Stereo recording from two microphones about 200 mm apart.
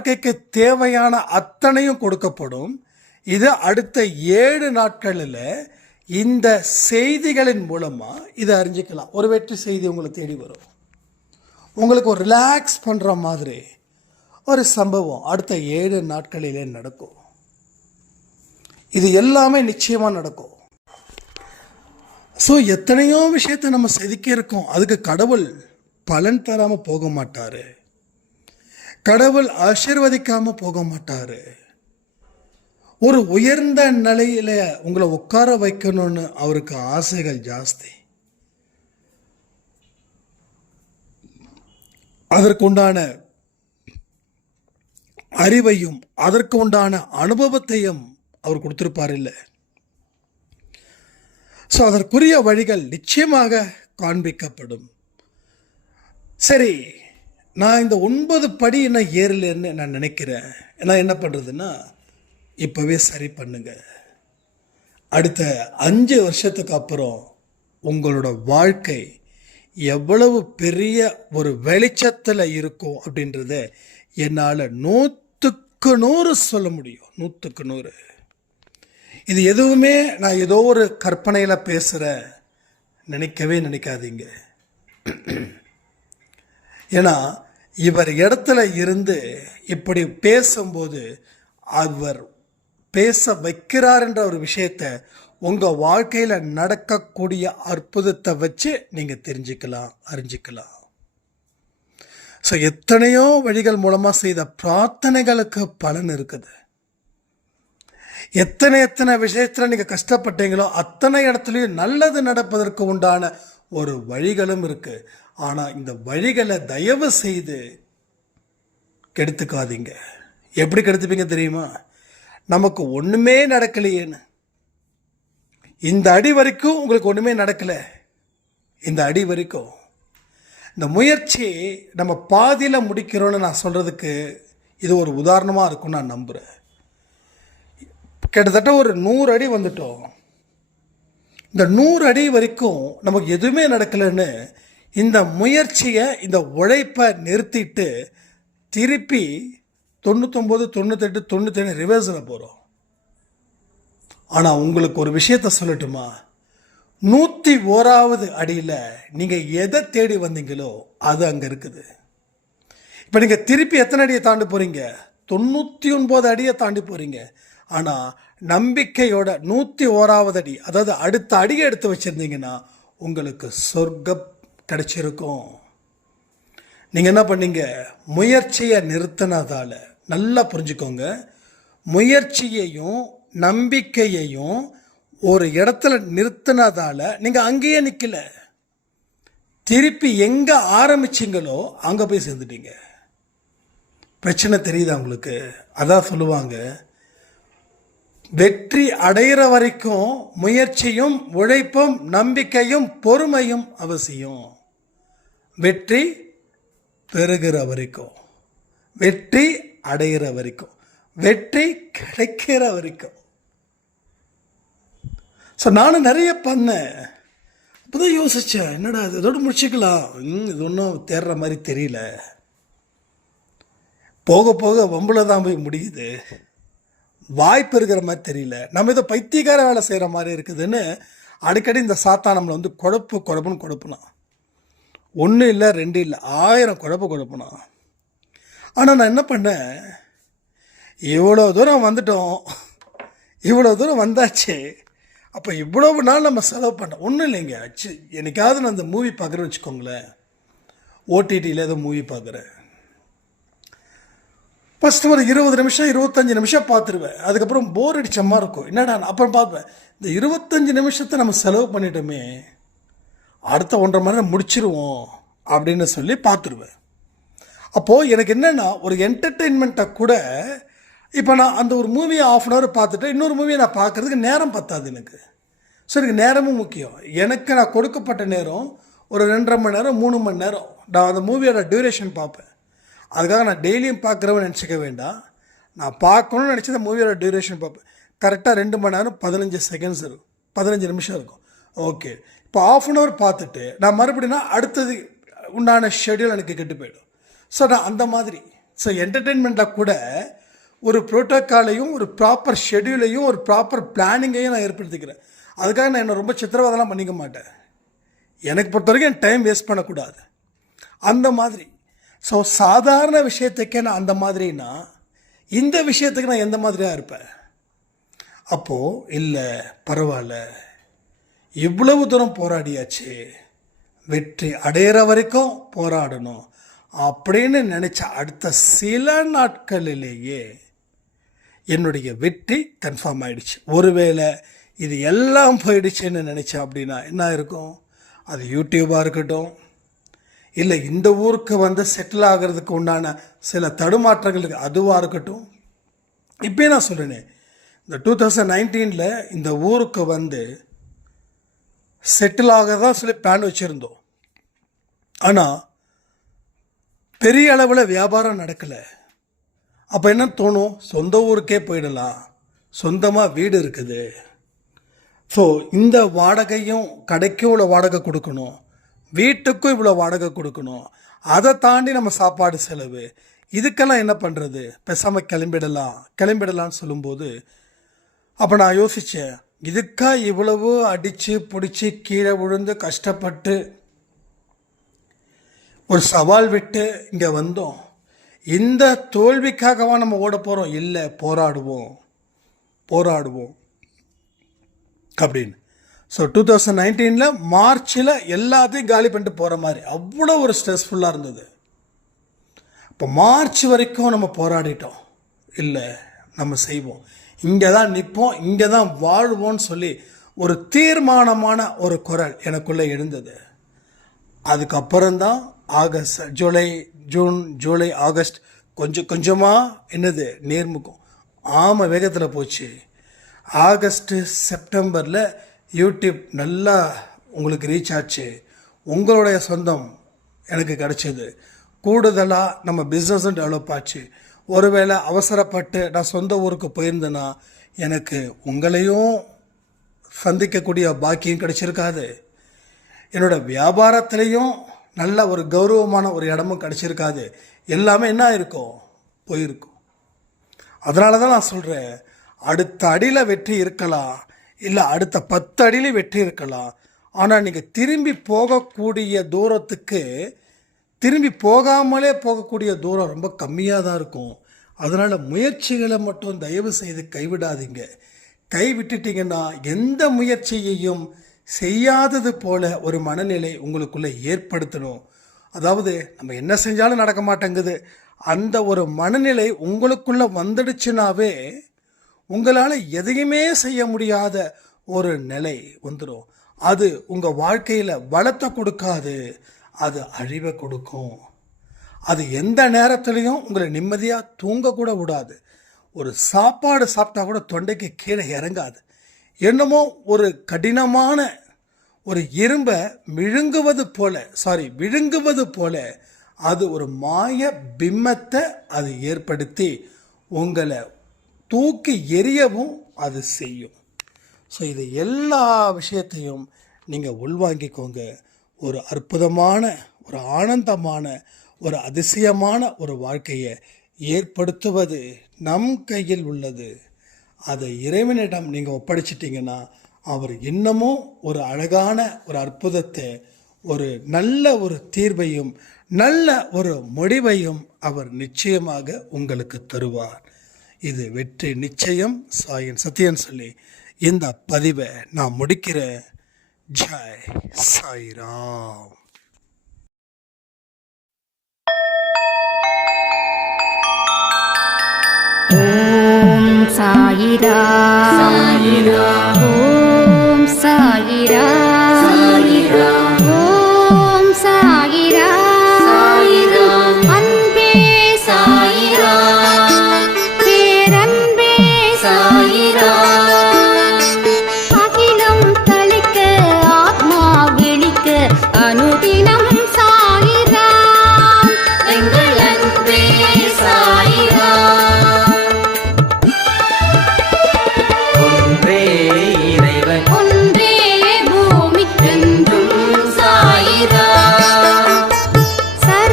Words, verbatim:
வாழ்க்கைக்கு தேவையான அத்தனையும் கொடுக்கப்படும். இது அடுத்த ஏழு நாட்களில் இந்த செய்திகளின் மூலமாக இதை அறிஞ்சிக்கலாம். ஒரு வெற்றி செய்தி உங்களை தேடி வரும். உங்களுக்கு ஒரு ரிலாக்ஸ் பண்ணுற மாதிரி ஒரு சம்பவம் அடுத்த ஏழு நாட்களிலே நடக்கும். இது எல்லாமே நிச்சயமாக நடக்கும். ஸோ எத்தனையோ விஷயத்தை நம்ம செதுக்கி இருக்கோம். அதுக்கு கடவுள் பலன் தராமல் போக மாட்டார். கடவுள் ஆசீர்வதிக்காமல் போக மாட்டார். ஒரு உயர்ந்த நிலையில் உங்களை உட்கார வைக்கணும்னு அவருக்கு ஆசைகள் ஜாஸ்தி. அதற்குண்டான அறிவையும் அதற்கு உண்டான அனுபவத்தையும் அவர் கொடுத்திருப்பார் இல்லை. ஸோ அதற்குரிய வழிகள் நிச்சயமாக காண்பிக்கப்படும். சரி, நான் இந்த ஒன்பது படி என்ன ஏறலன்னு நான் நினைக்கிறேன். நான் என்ன பண்ணுறதுன்னா, இப்போவே சரி பண்ணுங்க. அடுத்த அஞ்சு வருஷத்துக்கு அப்புறம் உங்களோட வாழ்க்கை எவ்வளவு பெரிய ஒரு வெளிச்சத்தில் இருக்கும் அப்படின்றத என்னால் நூற்றுக்கு நூறு சொல்ல முடியும். நூற்றுக்கு நூறு. இது எதுவுமே நான் ஏதோ ஒரு கற்பனையில் பேசுகிறேன் நினைக்கவே நினைக்காதீங்க. ஏன்னா இவர் இடத்துல இருந்து இப்படி பேசும்போது அவர் பேச வைக்கிறார் என்ற ஒரு விஷயத்தை உங்கள் வாழ்க்கையில் நடக்கக்கூடிய அற்புதத்தை வச்சு நீங்கள் தெரிஞ்சுக்கலாம், அறிஞ்சிக்கலாம். ஸோ எத்தனையோ வழிகள் மூலமாக செய்த பிரார்த்தனைகளுக்கு பலன் இருக்குது. எத்தனை எத்தனை விஷயத்தில் நீங்கள் கஷ்டப்பட்டீங்களோ அத்தனை இடத்துலையும் நல்லது நடப்பதற்கு உண்டான ஒரு வழிகளும் இருக்குது. ஆனால் இந்த வழிகளை தயவு செய்து கெடுத்துக்காதீங்க. எப்படி கெடுத்துப்பீங்க தெரியுமா? நமக்கு ஒன்றுமே நடக்கலையேன்னு. இந்த அடி வரைக்கும் உங்களுக்கு ஒன்றுமே நடக்கலை. இந்த அடி வரைக்கும் இந்த முயற்சி நம்ம பாதியில் முடிக்கிறோன்னு நான் சொல்கிறதுக்கு இது ஒரு உதாரணமாக இருக்கும்னு நான் நம்புகிறேன். கிட்டத்தட்ட ஒரு நூறு அடி வந்துட்டோம். இந்த நூறு அடி வரைக்கும் நமக்கு எதுவுமே நடக்கலைன்னு இந்த முயற்சியை, இந்த உழைப்பை நிறுத்திட்டு திருப்பி தொண்ணூத்தொம்பது தொண்ணூத்தெட்டு தொண்ணூத்தேழு ரிவர்ஸில் போகிறோம். ஆனால் உங்களுக்கு ஒரு விஷயத்த சொல்லட்டுமா? நூற்றி ஓராவது அடியில் நீங்கள் எதை தேடி வந்தீங்களோ அது அங்கே இருக்குது. இப்போ நீங்கள் திருப்பி எத்தனை அடியை தாண்டி போகிறீங்க? தொண்ணூற்றி ஒன்பது அடியை தாண்டி போகிறீங்க. ஆனால் நம்பிக்கையோட நூற்றி ஓராவது அடி, அதாவது அடுத்த அடியை எடுத்து வச்சுருந்தீங்கன்னா உங்களுக்கு சொர்க்கம் கிடைச்சிருக்கும். நீங்கள் என்ன பண்ணீங்க, முயற்சியை நிறுத்தினதால். நல்லா புரிஞ்சுக்கோங்க, முயற்சியையும் நம்பிக்கையையும் ஒரு இடத்துல நிறுத்தினதால் நீங்கள் அங்கேயே நிற்கல, திருப்பி எங்கே ஆரம்பிச்சிங்களோ அங்கே போய் சேர்ந்துட்டீங்க. பிரச்சனை தெரியுதா உங்களுக்கு? அதான் சொல்லுவாங்க, வெற்றி அடைகிற வரைக்கும் முயற்சியும் உழைப்பும் நம்பிக்கையும் பொறுமையும் அவசியம். வெற்றி பெறுகிற வரைக்கும், வெற்றி அடைகிற வரைக்கும், வெற்றி கிடைக்கிற வரைக்கும். ஸோ நானும் நிறைய பண்ணேன். அப்போதான் யோசித்தேன், என்னடா இதோடு முடிச்சுக்கலாம், இது ஒன்றும் தேடுற மாதிரி தெரியல, போக போக வம்பில் தான் போய் முடியுது, வாய்ப்பு இருக்கிற மாதிரி தெரியல, நம்ம இதை பைத்தியக்கார வேலை செய்கிற மாதிரி இருக்குதுன்னு அடிக்கடி இந்த சாத்தான் நம்மளை வந்து குழப்பு குழப்புன்னு குழப்புனா. ஒன்றும் இல்லை, ரெண்டு இல்லை, ஆயிரம் குழப்ப குழப்புனா. ஆனால் நான் என்ன பண்ணேன், இவ்வளோ தூரம் வந்துட்டோம், இவ்வளோ தூரம் வந்தாச்சு, அப்போ இவ்வளவு நாள் நம்ம செலவு பண்ண ஒன்றும் இல்லைங்க. அச்சு என்னைக்காவது நான் அந்த மூவி பார்க்குறேன்னு வச்சுக்கோங்களேன், ஓடிடியில் ஏதோ மூவி பார்க்குறேன், ஃபஸ்ட்டு ஒரு இருபது நிமிஷம் இருபத்தஞ்சி நிமிஷம் பார்த்துருவேன். அதுக்கப்புறம் போர் அடித்த மாதிரி இருக்கும், என்னடா அப்புறம் பார்ப்பேன், இந்த இருபத்தஞ்சி நிமிஷத்தை நம்ம செலவு பண்ணிட்டோமே, அடுத்த ஒன்றரை மணி நேரம் முடிச்சிருவோம் அப்படின்னு சொல்லி பார்த்துருவேன். அப்போது எனக்கு என்னென்னா, ஒரு என்டர்டெயின்மெண்ட்டை கூட இப்போ நான் அந்த ஒரு மூவியை ஆஃப் அன் ஹவர் பார்த்துட்டு இன்னொரு மூவியை நான் பார்க்குறதுக்கு நேரம் பத்தாது எனக்கு. ஸோ எனக்கு நேரமும் முக்கியம். எனக்கு நான் கொடுக்கப்பட்ட நேரம் ஒரு ரெண்டரை மணி நேரம் மூணு மணி நேரம் நான் அந்த மூவியோட டியூரேஷன் பார்ப்பேன். அதுக்காக நான் டெய்லியும் பார்க்குறவன்னு நினச்சிக்க வேண்டாம், நான் பார்க்கணும்னு நினச்சி அந்த மூவியோட டியூரேஷன் பார்ப்பேன். கரெக்டாக ரெண்டு மணி நேரம் பதினஞ்சு செகண்ட்ஸ் இருக்கும், பதினஞ்சு நிமிஷம் இருக்கும். ஓகே, இப்போ ஆஃப் அன் ஹவர் பார்த்துட்டு நான் மறுபடினா அடுத்தது உண்டான ஷெட்யூல் எனக்கு கெட்டு போயிடும். ஸோ நான் அந்த மாதிரி ஸோ என்டர்டெயின்மெண்ட்டில் கூட ஒரு ப்ரோட்டோக்காலையும் ஒரு ப்ராப்பர் ஷெட்யூலையும் ஒரு ப்ராப்பர் பிளானிங்கையும் நான் ஏற்படுத்திக்கிறேன். அதுக்காக நான் என்னை ரொம்ப சித்திரவதெல்லாம் பண்ணிக்க மாட்டேன். எனக்கு பொறுத்த வரைக்கும் என் டைம் வேஸ்ட் பண்ணக்கூடாது அந்த மாதிரி. ஸோ சாதாரண விஷயத்துக்கே நான் அந்த மாதிரினா இந்த விஷயத்துக்கு நான் எந்த மாதிரியாக இருப்பேன்? அப்போது இல்லை பரவாயில்ல, இவ்வளவு தூரம் போராடியாச்சு, வெற்றி அடையிற வரைக்கும் போராடணும் அப்படின்னு நினச்ச அடுத்த சில நாட்களிலேயே என்னுடைய வெற்றி கன்ஃபார்ம் ஆகிடுச்சு. ஒருவேளை இது எல்லாம் போயிடுச்சுன்னு நினச்சேன் அப்படின்னா என்ன இருக்கும், அது யூடியூபாக இருக்கட்டும், இல்லை இந்த ஊருக்கு வந்து செட்டில் ஆகிறதுக்கு உண்டான சில தடுமாற்றங்களுக்கு அதுவாக இருக்கட்டும். இப்போ நான் சொல்கிறேனே, இந்த டூ தௌசண்ட் நைன்டீனில் இந்த ஊருக்கு வந்து செட்டில் ஆக தான் சொல்லி பிளான் வச்சுருந்தோம். ஆனால் பெரிய அளவில் வியாபாரம் நடக்கலை. அப்போ என்ன தோணும், சொந்த ஊருக்கே போயிடலாம், சொந்தமாக வீடு இருக்குது, ஸோ இந்த வாடகையும் கடைக்கும் இவ்வளோ வாடகை கொடுக்கணும், வீட்டுக்கும் இவ்வளோ வாடகை கொடுக்கணும், அதை தாண்டி நம்ம சாப்பாடு செலவு, இதுக்கெல்லாம் என்ன பண்ணுறது, பேசாமல் கிளம்பிடலாம் கிளம்பிடலான்னு சொல்லும்போது அப்போ நான் யோசித்தேன், இதுக்கா இவ்வளவு அடித்து பிடிச்சி கீழே விழுந்து கஷ்டப்பட்டு ஒரு சவால் விட்டு இங்கே வந்தோம், இந்த தோல்விக்காகவா நம்ம ஓட போகிறோம்? இல்லை, போராடுவோம் போராடுவோம் அப்படின்னு. ஸோ டூ தௌசண்ட் நைன்டீனில் மார்ச்சில் எல்லாத்தையும் காலி பண்ணிட்டு போகிற மாதிரி அவ்வளோ ஒரு ஸ்ட்ரெஸ்ஃபுல்லாக இருந்தது. இப்போ மார்ச் வரைக்கும் நம்ம போராடிட்டோம், இல்லை நம்ம செய்வோம், இங்கே தான் நிற்போம், இங்கே தான் வாழ்வோன்னு சொல்லி ஒரு தீர்மானமான ஒரு குரல் எனக்குள்ளே எழுந்தது. அதுக்கப்புறம்தான் August July June July August கொஞ்சம் கொஞ்சமாக என்னது நேர்முகம் ஆமாம் வேகத்தில் போச்சு. ஆகஸ்ட்டு செப்டம்பரில் யூடியூப் நல்லா உங்களுக்கு ரீச் ஆச்சு, உங்களுடைய சொந்தம் எனக்கு கிடச்சிது, கூடுதலாக நம்ம பிஸ்னஸும் டெவலப் ஆச்சு. ஒருவேளை அவசரப்பட்டு நான் சொந்த ஊருக்கு போயிருந்தேன்னா எனக்கு உங்களையும் சந்திக்கக்கூடிய பாக்கியம் கிடைச்சிருக்காது, என்னோடய வியாபாரத்துலேயும் நல்ல ஒரு கௌரவமான ஒரு இடமும் கிடச்சிருக்காது, எல்லாமே என்ன இருக்கும், போயிருக்கும். அதனால தான் நான் சொல்கிறேன், அடுத்த அடியில் வெற்றி இருக்கலாம், இல்லை அடுத்த பத்து அடியிலையும் வெற்றி இருக்கலாம், ஆனால் நீங்கள் திரும்பி போகக்கூடிய தூரத்துக்கு திரும்பி போகாமலே போகக்கூடிய தூரம் ரொம்ப கம்மியாக தான் இருக்கும். அதனால் முயற்சிகளை மட்டும் தயவு செய்து கைவிடாதீங்க. கைவிட்டுட்டிங்கன்னா எந்த முயற்சியையும் செய்யாதது போல ஒரு மனநிலை உங்களுக்குள்ளே ஏற்படுத்தணும். அதாவது நம்ம என்ன செஞ்சாலும் நடக்க மாட்டேங்குது, அந்த ஒரு மனநிலை உங்களுக்குள்ளே வந்துடுச்சுனாவே உங்களால் எதையுமே செய்ய முடியாத ஒரு நிலை வந்துடும். அது உங்கள் வாழ்க்கையில் வளத்தை கொடுக்காது, அது அழிவை கொடுக்கும். அது எந்த நேரத்துலையும் உங்களை நிம்மதியாக தூங்கக்கூட விடாது. ஒரு சாப்பாடு சாப்பிட்டா கூட தொண்டைக்கு கீழே இறங்காது. என்னமோ ஒரு கடினமான ஒரு இரும்பை விழுங்குவது போல சாரி விழுங்குவது போல அது ஒரு மாய பிம்பத்தை அது ஏற்படுத்தி உங்களை தூக்கி எறியவும் அது செய்யும். ஸோ இது எல்லா விஷயத்தையும் நீங்கள் உள்வாங்கிக்கோங்க. ஒரு அற்புதமான ஒரு ஆனந்தமான ஒரு அதிசயமான ஒரு வாழ்க்கையை ஏற்படுத்துவது நம் கையில் உள்ளது. அதை இறைவனிடம் நீங்கள் ஒப்படைச்சிட்டிங்கன்னா அவர் இன்னமும் ஒரு அழகான ஒரு அற்புதத்தை, ஒரு நல்ல ஒரு தீர்வையும் நல்ல ஒரு முடிவையும் அவர் நிச்சயமாக உங்களுக்கு தருவார். இது வெற்றி நிச்சயம் சாயின் சத்தியன் சொல்லி இந்த பதிவை நான் முடிக்கிறேன். ஜெய் சாய்ராம். ஓம் சாயிரா சாயிரா ஓம் சாயிரா சாயிரா ஓம் சாயிரா சாயிரா அன்பே சாயிரா பேரன்பே சாயிரா அகிலம் தளிக்க ஆத்மா விழிக்க அனுதினம் சாயிரா எங்கள் அன்பே சாயிரா.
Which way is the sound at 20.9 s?
Centre (ahead or behind).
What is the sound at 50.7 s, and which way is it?
Whispering, 50° left (ahead or behind).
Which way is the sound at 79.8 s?
55° left (ahead or behind).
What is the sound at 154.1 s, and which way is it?
A man's voice, 65° left (ahead or behind).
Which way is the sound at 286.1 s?
60° left (ahead or behind).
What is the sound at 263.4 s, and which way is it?
Speech, 65° left (ahead or behind).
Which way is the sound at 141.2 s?
55° left (ahead or behind).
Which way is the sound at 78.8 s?
55° left (ahead or behind).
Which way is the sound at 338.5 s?
60° left (ahead or behind).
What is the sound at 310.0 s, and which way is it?
Speech, 65° left (ahead or behind).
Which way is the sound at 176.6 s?
65° left (ahead or behind).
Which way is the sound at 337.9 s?
55° left (ahead or behind).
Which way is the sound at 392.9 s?
55° left (ahead or behind).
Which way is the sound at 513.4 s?
50° left (ahead or behind).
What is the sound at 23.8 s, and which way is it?
A man's voice, 55° left (ahead or behind).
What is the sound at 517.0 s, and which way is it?
Speech, 40° left (ahead or behind).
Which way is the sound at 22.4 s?
35° left (ahead or behind).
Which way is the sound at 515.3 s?
20° left (ahead or behind).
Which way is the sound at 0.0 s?
60° left (ahead or behind).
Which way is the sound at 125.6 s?
60° left (ahead or behind).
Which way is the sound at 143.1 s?
60° left (ahead or behind).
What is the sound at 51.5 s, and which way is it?
A man's voice, 55° left (ahead or behind).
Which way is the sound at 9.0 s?
25° left (ahead or behind).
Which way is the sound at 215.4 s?
65° left (ahead or behind).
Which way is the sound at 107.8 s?
70° left (ahead or behind).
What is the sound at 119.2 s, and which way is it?
A man's voice, 65° left (ahead or behind).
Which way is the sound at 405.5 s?
65° left (ahead or behind).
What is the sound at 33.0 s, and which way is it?
A man's voice, 60° left (ahead or behind).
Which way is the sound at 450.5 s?
65° left (ahead or behind).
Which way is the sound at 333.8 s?
60° left (ahead or behind).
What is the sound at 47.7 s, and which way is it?
Speech, 50° left (ahead or behind).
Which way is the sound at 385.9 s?
65° left (ahead or behind).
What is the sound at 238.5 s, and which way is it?
Speech, 60° left (ahead or behind).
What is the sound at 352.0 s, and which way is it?
Speech, 65° left (ahead or behind).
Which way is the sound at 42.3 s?
60° left (ahead or behind).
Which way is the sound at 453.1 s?
60° left (ahead or behind).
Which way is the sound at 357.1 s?
60° left (ahead or behind).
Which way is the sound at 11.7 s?
20° left (ahead or behind).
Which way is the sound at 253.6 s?
65° left (ahead or behind).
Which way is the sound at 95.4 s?
60° left (ahead or behind).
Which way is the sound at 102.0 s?
60° left (ahead or behind).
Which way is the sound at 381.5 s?
60° left (ahead or behind).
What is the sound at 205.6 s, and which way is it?
A man's voice, 60° left (ahead or behind).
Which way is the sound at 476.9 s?
60° left (ahead or behind).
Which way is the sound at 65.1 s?
55° left (ahead or behind).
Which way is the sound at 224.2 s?
65° left (ahead or behind).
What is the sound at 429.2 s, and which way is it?
Speech, 60° left (ahead or behind).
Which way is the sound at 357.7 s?
60° left (ahead or behind).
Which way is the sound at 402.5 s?
60° left (ahead or behind).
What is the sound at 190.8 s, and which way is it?
A man's voice, 60° left (ahead or behind).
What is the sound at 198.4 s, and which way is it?
A man's voice, 60° left (ahead or behind).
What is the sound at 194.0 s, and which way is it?
A man's voice, 60° left (ahead or behind).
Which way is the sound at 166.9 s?
60° left (ahead or behind).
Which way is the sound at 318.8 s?
60° left (ahead or behind).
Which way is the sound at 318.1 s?
65° left (ahead or behind).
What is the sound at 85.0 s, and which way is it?
Throat clearing, 65° left (ahead or behind).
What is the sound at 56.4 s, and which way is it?
A man's voice, 60° left (ahead or behind).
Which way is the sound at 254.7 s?
65° left (ahead or behind).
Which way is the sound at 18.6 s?
20° left (ahead or behind).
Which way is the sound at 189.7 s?
60° left (ahead or behind).